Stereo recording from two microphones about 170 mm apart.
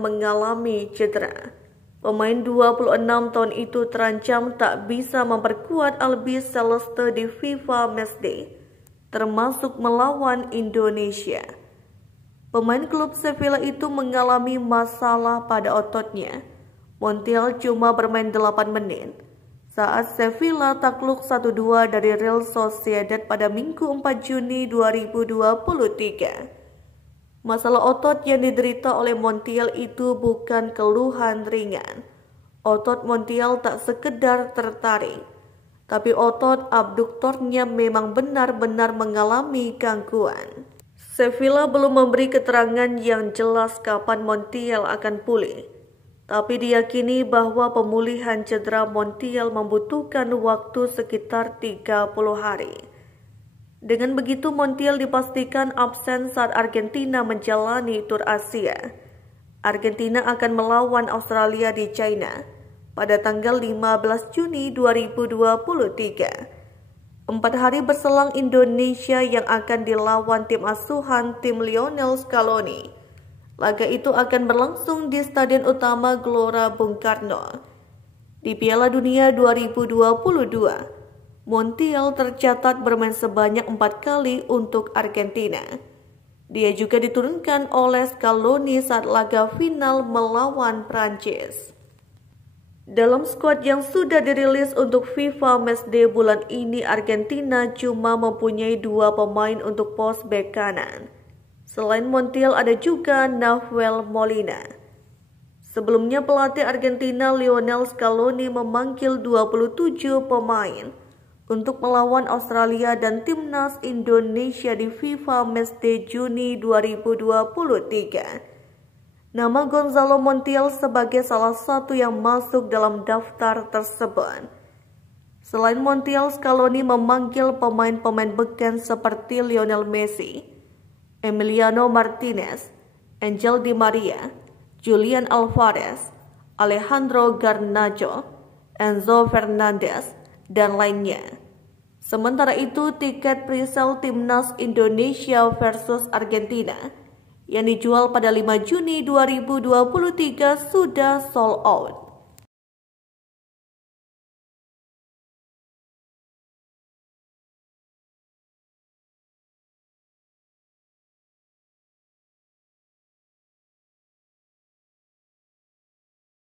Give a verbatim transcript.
mengalami cedera. Pemain dua puluh enam tahun itu terancam tak bisa memperkuat Albi Celeste di FIFA Matchday, termasuk melawan Indonesia. Pemain klub Sevilla itu mengalami masalah pada ototnya. Montiel cuma bermain delapan menit saat Sevilla takluk satu dua dari Real Sociedad pada Minggu empat Juni dua ribu dua puluh tiga. Masalah otot yang diderita oleh Montiel itu bukan keluhan ringan. Otot Montiel tak sekedar tertarik, tapi otot abduktornya memang benar-benar mengalami gangguan. Sevilla belum memberi keterangan yang jelas kapan Montiel akan pulih, tapi diyakini bahwa pemulihan cedera Montiel membutuhkan waktu sekitar tiga puluh hari. Dengan begitu, Montiel dipastikan absen saat Argentina menjalani tur Asia. Argentina akan melawan Australia di China pada tanggal lima belas Juni dua ribu dua puluh tiga. Empat hari berselang Indonesia yang akan dilawan tim asuhan tim Lionel Scaloni. Laga itu akan berlangsung di Stadion Utama Gelora Bung Karno. Di Piala Dunia dua ribu dua puluh dua, Montiel tercatat bermain sebanyak empat kali untuk Argentina. Dia juga diturunkan oleh Scaloni saat laga final melawan Prancis. Dalam skuad yang sudah dirilis untuk FIFA Matchday bulan ini, Argentina cuma mempunyai dua pemain untuk pos bek kanan. Selain Montiel ada juga Nahuel Molina. Sebelumnya pelatih Argentina Lionel Scaloni memanggil dua puluh tujuh pemain untuk melawan Australia dan timnas Indonesia di FIFA Matchday Juni dua ribu dua puluh tiga. Nama Gonzalo Montiel sebagai salah satu yang masuk dalam daftar tersebut. Selain Montiel, Scaloni memanggil beken beken seperti Lionel Messi, Emiliano Martinez, Angel Di Maria, Julian Alvarez, Alejandro Garnacho, Enzo Fernandez, dan lainnya. Sementara itu, tiket presale timnas Indonesia versus Argentina yang dijual pada lima Juni dua ribu dua puluh tiga sudah sold out.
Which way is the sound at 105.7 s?
5° left (ahead or behind).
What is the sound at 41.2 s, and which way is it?
A woman's voice, centre (ahead or behind).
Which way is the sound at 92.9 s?
Centre (ahead or behind).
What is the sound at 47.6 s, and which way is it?
A woman's voice, 5° left (ahead or behind).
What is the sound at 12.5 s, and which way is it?
A woman's voice, 15° left (ahead or behind).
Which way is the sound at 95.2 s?
5° left (ahead or behind).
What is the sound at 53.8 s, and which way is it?
A woman's voice, 10° left (ahead or behind).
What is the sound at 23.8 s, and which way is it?
Speech, 20° left (ahead or behind).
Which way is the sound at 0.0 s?
10° left (ahead or behind).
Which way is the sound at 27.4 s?
25° left (ahead or behind).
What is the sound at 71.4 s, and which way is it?
A woman's voice, 15° left (ahead or behind).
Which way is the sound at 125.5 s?
20° left (ahead or behind).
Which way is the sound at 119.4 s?
20° left (ahead or behind).